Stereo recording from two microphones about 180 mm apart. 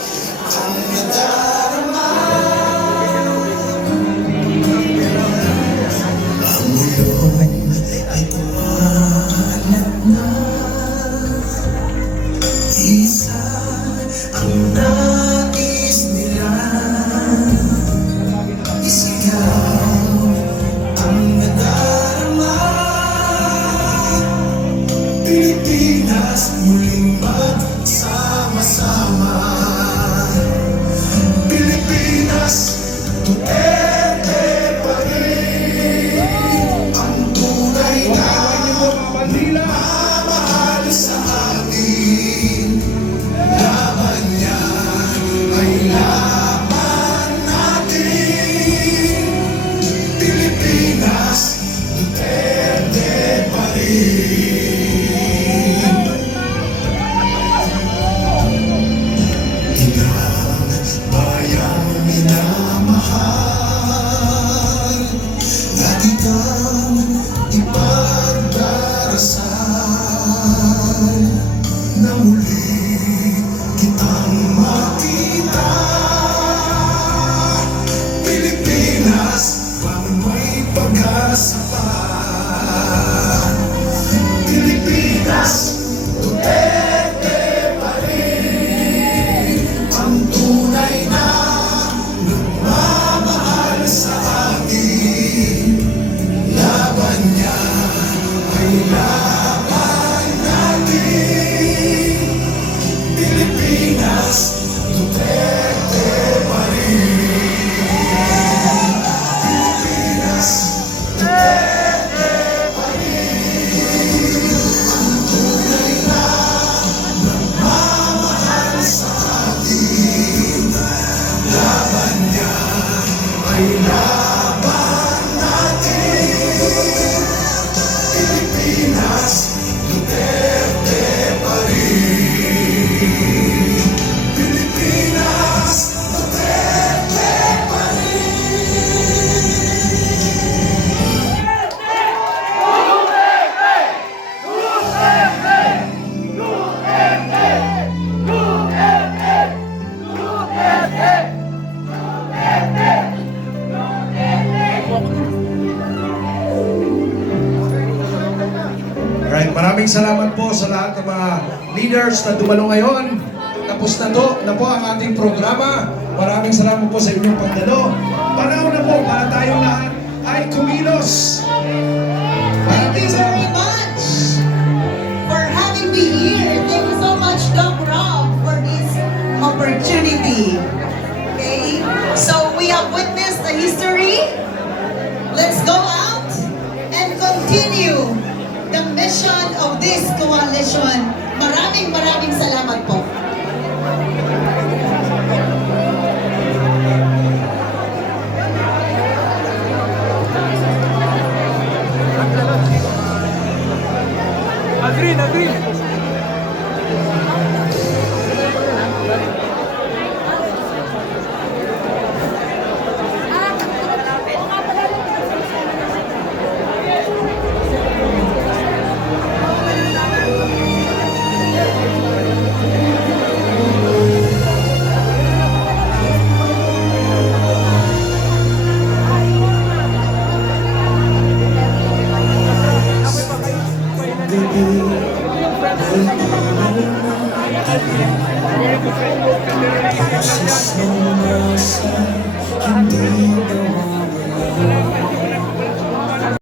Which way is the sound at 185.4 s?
30° left (ahead or behind).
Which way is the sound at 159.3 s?
15° left (ahead or behind).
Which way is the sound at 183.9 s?
10° left (ahead or behind).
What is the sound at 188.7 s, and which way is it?
Music, 45° left (ahead or behind).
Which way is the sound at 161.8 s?
15° left (ahead or behind).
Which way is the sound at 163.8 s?
25° left (ahead or behind).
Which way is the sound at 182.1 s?
Centre (ahead or behind).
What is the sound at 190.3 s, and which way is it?
A woman's voice, 40° left (ahead or behind).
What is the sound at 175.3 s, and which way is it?
Music, 15° right (ahead or behind).